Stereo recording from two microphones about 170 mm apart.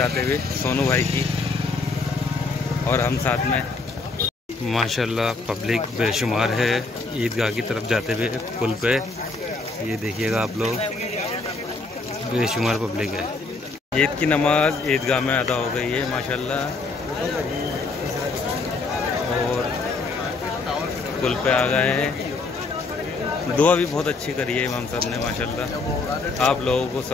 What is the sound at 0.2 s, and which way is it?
Speech, 15° left (ahead or behind).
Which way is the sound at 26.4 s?
5° left (ahead or behind).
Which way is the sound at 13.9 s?
5° left (ahead or behind).